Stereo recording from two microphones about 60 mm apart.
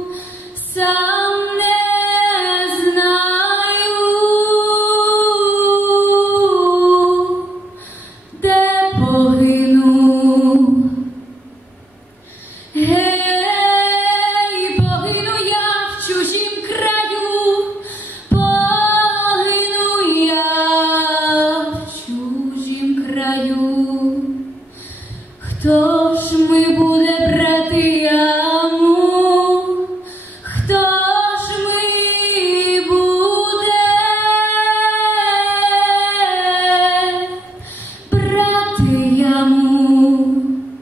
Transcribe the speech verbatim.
Сам не знаю, де погину. Гей, погину я в чужім краю, погину я в чужім краю. Хто ж ми буде брати яму? Хто ж ми буде брати яму?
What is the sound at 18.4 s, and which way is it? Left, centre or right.
Music, left.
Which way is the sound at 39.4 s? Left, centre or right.
Right.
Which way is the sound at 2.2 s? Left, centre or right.
Left.